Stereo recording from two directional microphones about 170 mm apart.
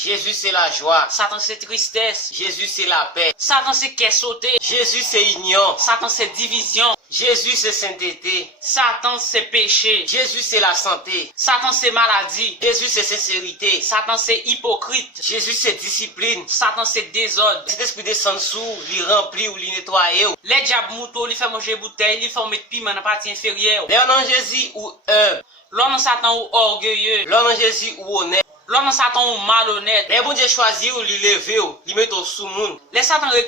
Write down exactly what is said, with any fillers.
Jésus c'est la joie. Satan c'est tristesse. Jésus c'est la paix. Satan c'est qu'est sauté. Jésus c'est union. Satan c'est division. Jésus c'est sainteté. Satan c'est péché. Jésus c'est la santé. Satan c'est maladie. Jésus c'est sincérité. Satan c'est hypocrite. Jésus c'est discipline. Satan c'est désordre. Cet esprit descend sous, lui remplit ou lui nettoyer. Les diables mouton, lui fait manger bouteille, lui fait mettre piment dans la partie inférieure. L'homme en Jésus ou humble. L'homme en Satan ou orgueilleux. L'homme en Jésus ou honnête. L'homme Satan ou malhonnête. Les bon Dieu choisit ou lui lever ou lui mettre au sous monde. Les Satan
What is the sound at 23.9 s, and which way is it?
A man's voice, 10° left (ahead or behind).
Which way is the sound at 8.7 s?
5° right (ahead or behind).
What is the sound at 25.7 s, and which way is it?
Speech, 5° right (ahead or behind).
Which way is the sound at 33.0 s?
5° right (ahead or behind).